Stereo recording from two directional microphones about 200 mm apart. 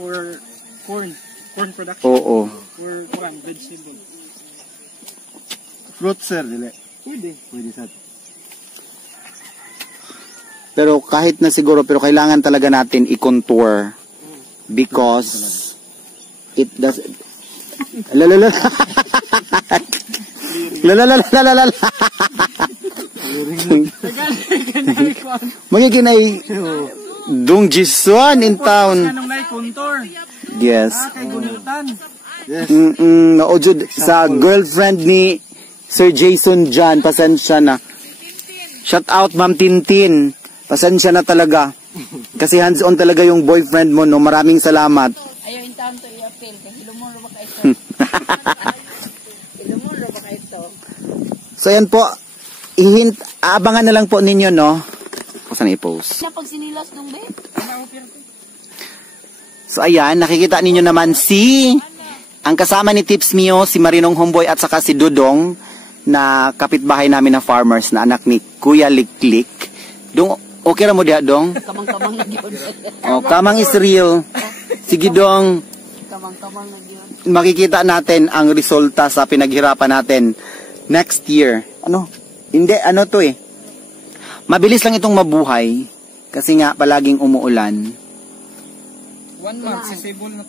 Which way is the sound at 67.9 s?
10° right (ahead or behind).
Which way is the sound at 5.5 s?
5° left (ahead or behind).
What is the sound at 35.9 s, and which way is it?
Speech, 15° left (ahead or behind).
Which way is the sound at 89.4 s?
55° left (ahead or behind).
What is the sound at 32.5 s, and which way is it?
Speech, centre (ahead or behind).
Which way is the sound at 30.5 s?
10° right (ahead or behind).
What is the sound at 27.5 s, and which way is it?
Speech, centre (ahead or behind).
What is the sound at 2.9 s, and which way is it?
Speech, 40° right (ahead or behind).